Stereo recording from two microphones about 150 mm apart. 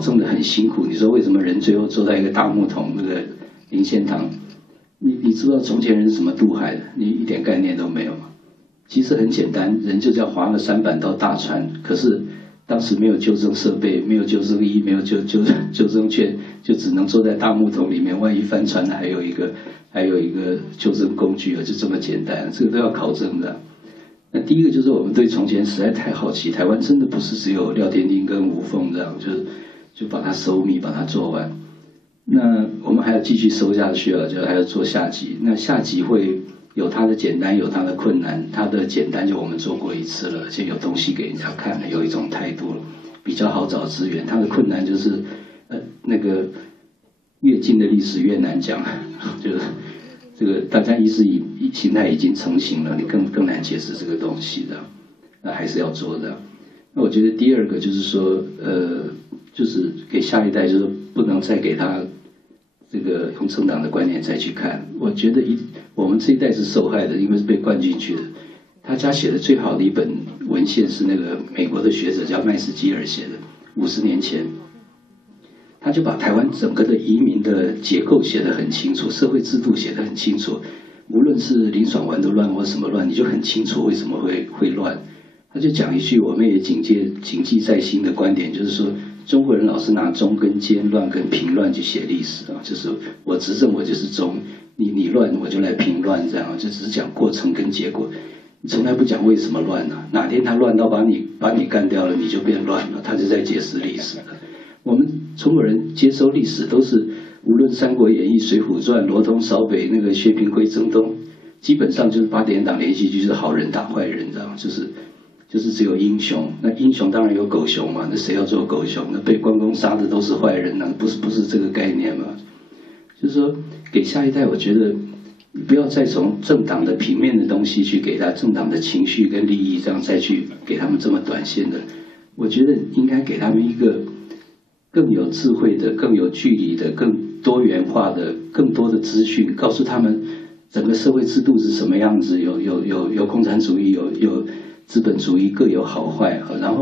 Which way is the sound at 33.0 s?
30° right (ahead or behind).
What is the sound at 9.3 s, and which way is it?
A man's voice, 30° right (ahead or behind).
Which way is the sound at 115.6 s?
30° right (ahead or behind).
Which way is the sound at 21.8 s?
30° right (ahead or behind).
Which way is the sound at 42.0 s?
25° right (ahead or behind).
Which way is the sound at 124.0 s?
25° right (ahead or behind).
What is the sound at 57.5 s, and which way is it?
Speech, 25° right (ahead or behind).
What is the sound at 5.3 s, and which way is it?
A man's voice, 25° right (ahead or behind).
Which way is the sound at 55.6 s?
30° right (ahead or behind).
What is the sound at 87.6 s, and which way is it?
Speech, 30° right (ahead or behind).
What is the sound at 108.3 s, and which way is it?
Speech, 30° right (ahead or behind).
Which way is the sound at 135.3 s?
25° right (ahead or behind).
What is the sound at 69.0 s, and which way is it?
Speech, 30° right (ahead or behind).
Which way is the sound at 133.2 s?
25° right (ahead or behind).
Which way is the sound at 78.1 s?
30° right (ahead or behind).